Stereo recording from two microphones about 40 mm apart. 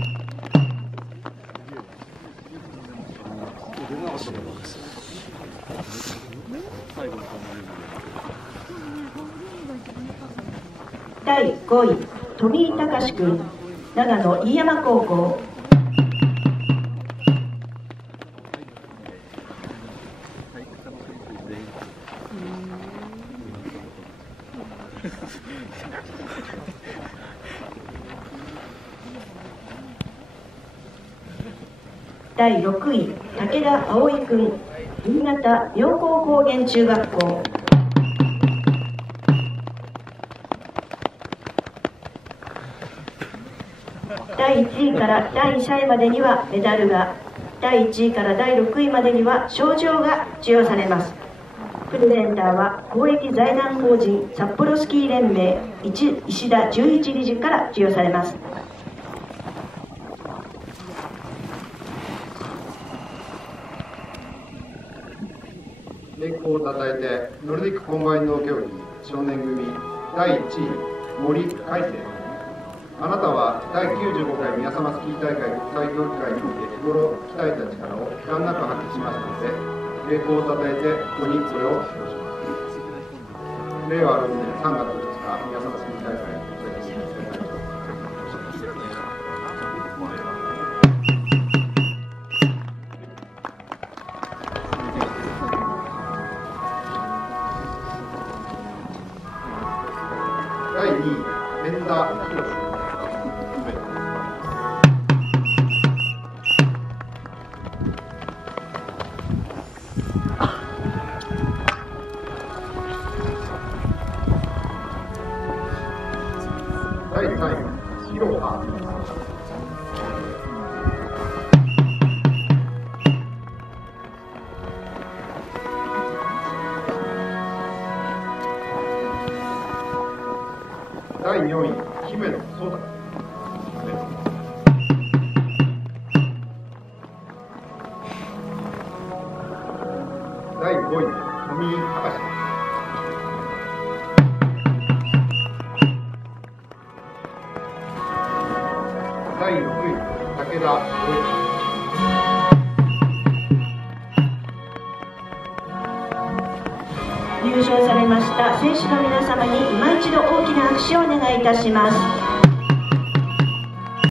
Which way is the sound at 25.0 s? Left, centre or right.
Centre.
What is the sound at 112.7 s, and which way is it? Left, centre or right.
Vehicle, centre.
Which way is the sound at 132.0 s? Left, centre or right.
Centre.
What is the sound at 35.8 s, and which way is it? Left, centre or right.
A woman's voice, left.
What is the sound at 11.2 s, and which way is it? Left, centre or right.
A woman's voice, centre.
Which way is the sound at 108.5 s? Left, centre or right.
Left.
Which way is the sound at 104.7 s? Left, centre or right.
Centre.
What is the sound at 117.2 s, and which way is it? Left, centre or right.
Music, left.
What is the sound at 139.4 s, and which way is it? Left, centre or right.
Music, left.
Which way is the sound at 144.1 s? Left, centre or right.
Centre.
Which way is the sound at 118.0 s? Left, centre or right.
Centre.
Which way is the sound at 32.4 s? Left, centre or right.
Left.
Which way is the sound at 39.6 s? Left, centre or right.
Left.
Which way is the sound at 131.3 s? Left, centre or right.
Centre.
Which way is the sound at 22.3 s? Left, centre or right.
Centre.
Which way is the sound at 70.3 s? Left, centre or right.
Centre.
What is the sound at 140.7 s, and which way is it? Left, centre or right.
Music, left.